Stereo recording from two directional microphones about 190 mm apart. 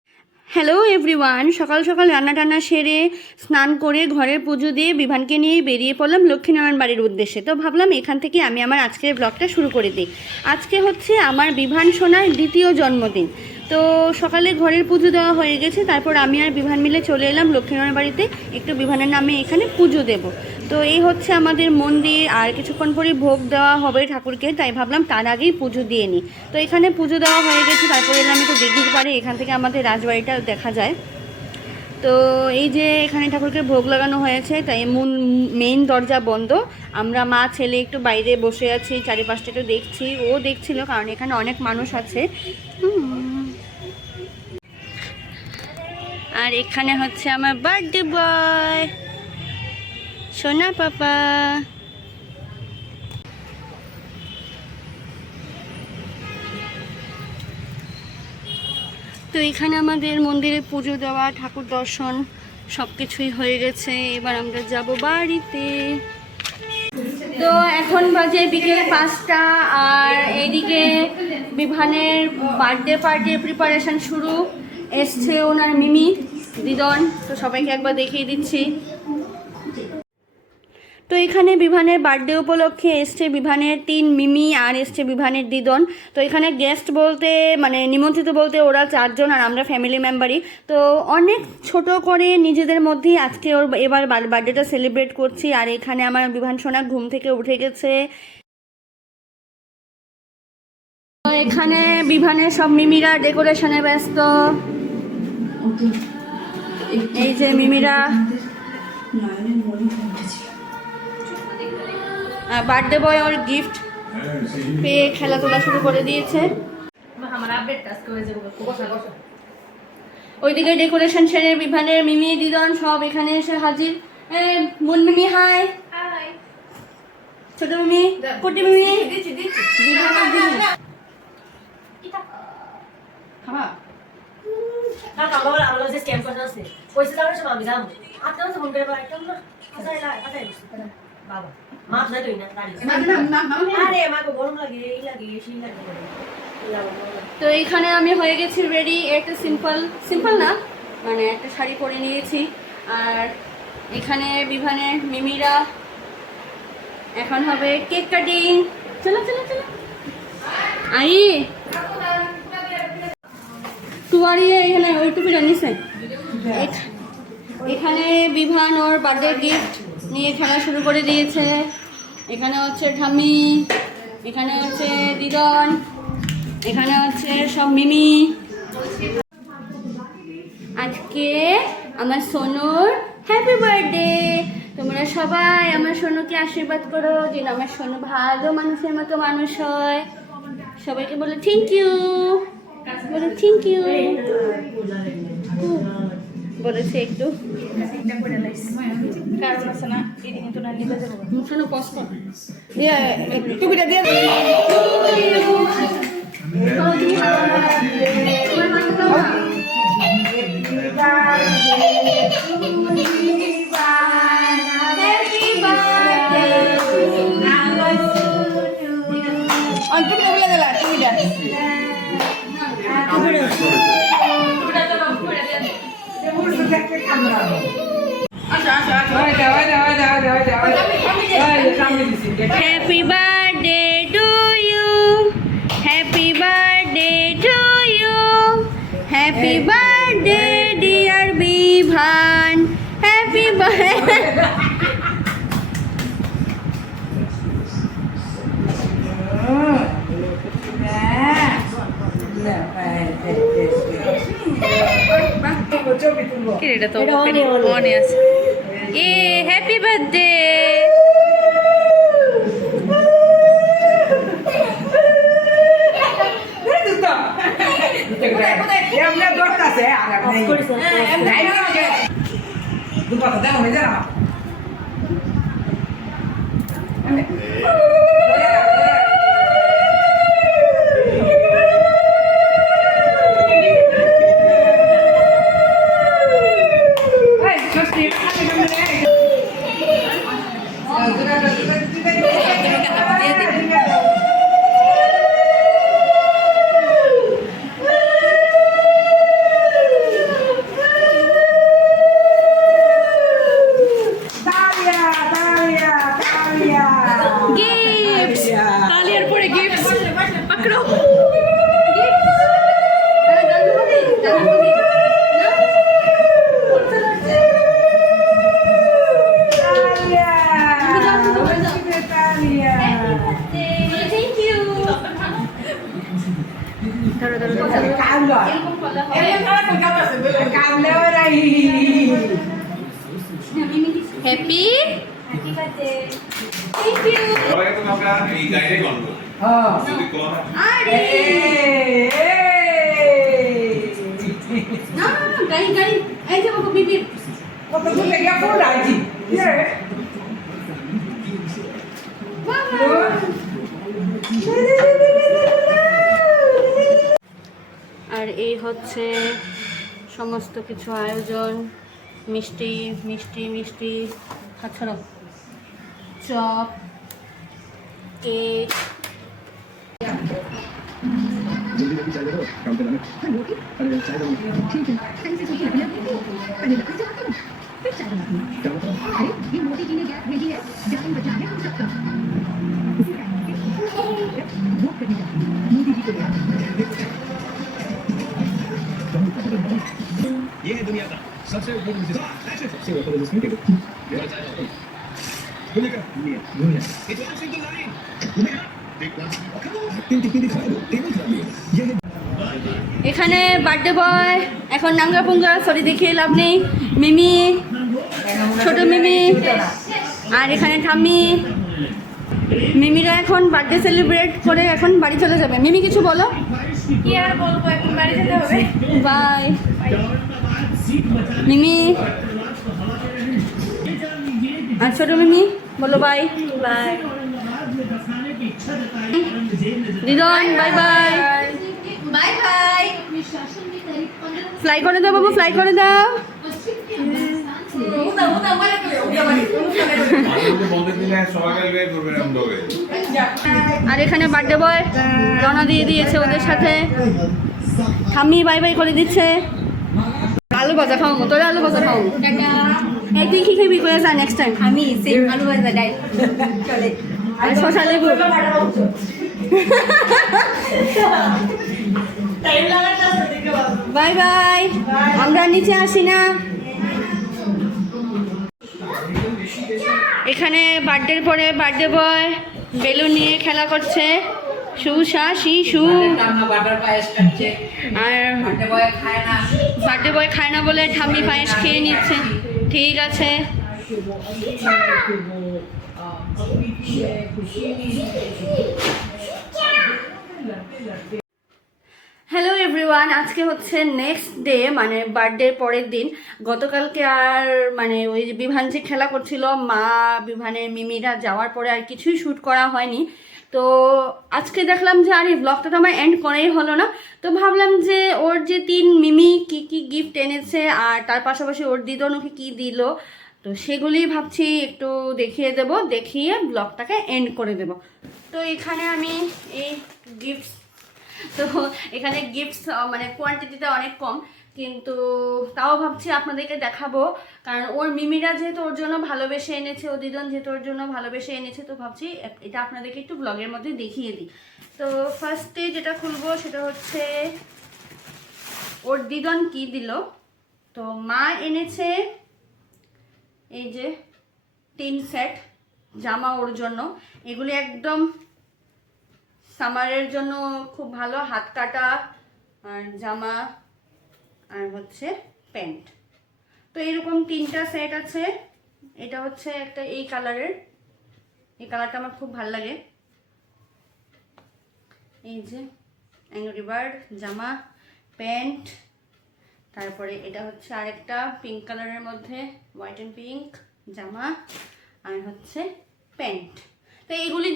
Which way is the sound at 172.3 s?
30° right (ahead or behind).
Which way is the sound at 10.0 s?
Centre (ahead or behind).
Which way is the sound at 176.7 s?
40° left (ahead or behind).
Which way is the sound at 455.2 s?
10° left (ahead or behind).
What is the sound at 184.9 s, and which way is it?
A woman's voice, 5° right (ahead or behind).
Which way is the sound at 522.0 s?
Centre (ahead or behind).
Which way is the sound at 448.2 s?
10° left (ahead or behind).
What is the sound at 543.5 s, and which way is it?
A woman's voice, 5° right (ahead or behind).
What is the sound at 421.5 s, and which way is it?
Speech, 20° left (ahead or behind).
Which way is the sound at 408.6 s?
Centre (ahead or behind).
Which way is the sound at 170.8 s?
Centre (ahead or behind).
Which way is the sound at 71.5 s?
5° right (ahead or behind).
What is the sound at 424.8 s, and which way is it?
A woman's voice, 10° left (ahead or behind).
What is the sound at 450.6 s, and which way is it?
Speech, 5° left (ahead or behind).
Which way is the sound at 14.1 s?
50° left (ahead or behind).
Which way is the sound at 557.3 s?
5° right (ahead or behind).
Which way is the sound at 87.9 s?
10° right (ahead or behind).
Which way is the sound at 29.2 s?
5° right (ahead or behind).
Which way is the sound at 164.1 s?
15° left (ahead or behind).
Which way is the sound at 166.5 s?
30° left (ahead or behind).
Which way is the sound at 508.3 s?
5° right (ahead or behind).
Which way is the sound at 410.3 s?
5° right (ahead or behind).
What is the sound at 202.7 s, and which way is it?
A woman's voice, 25° right (ahead or behind).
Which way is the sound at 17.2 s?
45° left (ahead or behind).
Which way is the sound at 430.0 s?
5° left (ahead or behind).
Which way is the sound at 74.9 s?
15° left (ahead or behind).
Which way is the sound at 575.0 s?
5° right (ahead or behind).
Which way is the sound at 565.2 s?
Centre (ahead or behind).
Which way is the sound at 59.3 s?
Centre (ahead or behind).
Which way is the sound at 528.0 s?
5° right (ahead or behind).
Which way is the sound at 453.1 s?
10° right (ahead or behind).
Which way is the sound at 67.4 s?
5° right (ahead or behind).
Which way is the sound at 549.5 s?
Centre (ahead or behind).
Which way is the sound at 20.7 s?
Centre (ahead or behind).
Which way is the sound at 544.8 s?
5° right (ahead or behind).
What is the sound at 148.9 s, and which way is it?
A woman's voice, 5° right (ahead or behind).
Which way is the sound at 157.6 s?
5° right (ahead or behind).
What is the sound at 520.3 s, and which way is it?
Speech, 10° right (ahead or behind).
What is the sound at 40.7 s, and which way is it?
A woman's voice, centre (ahead or behind).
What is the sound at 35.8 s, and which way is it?
A woman's voice, 5° right (ahead or behind).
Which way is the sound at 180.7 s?
5° right (ahead or behind).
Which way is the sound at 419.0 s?
15° left (ahead or behind).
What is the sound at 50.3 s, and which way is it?
A woman's voice, 10° left (ahead or behind).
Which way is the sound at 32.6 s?
40° left (ahead or behind).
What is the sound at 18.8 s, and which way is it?
A woman's voice, centre (ahead or behind).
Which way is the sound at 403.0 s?
Centre (ahead or behind).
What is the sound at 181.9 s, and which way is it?
A woman's voice, 5° right (ahead or behind).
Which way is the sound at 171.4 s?
15° right (ahead or behind).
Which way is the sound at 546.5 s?
Centre (ahead or behind).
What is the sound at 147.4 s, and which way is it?
A woman's voice, 5° right (ahead or behind).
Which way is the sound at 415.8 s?
20° left (ahead or behind).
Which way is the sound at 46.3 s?
5° right (ahead or behind).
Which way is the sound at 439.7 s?
Centre (ahead or behind).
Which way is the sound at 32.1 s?
5° right (ahead or behind).